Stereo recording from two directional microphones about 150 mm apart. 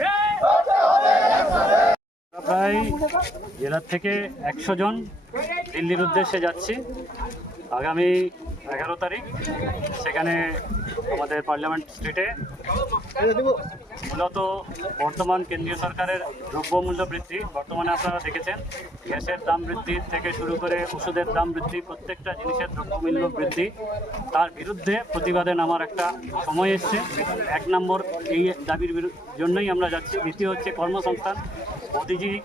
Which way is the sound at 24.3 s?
5° right (ahead or behind).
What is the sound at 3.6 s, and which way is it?
Speech, 5° right (ahead or behind).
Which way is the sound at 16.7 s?
Centre (ahead or behind).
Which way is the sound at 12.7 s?
90° left.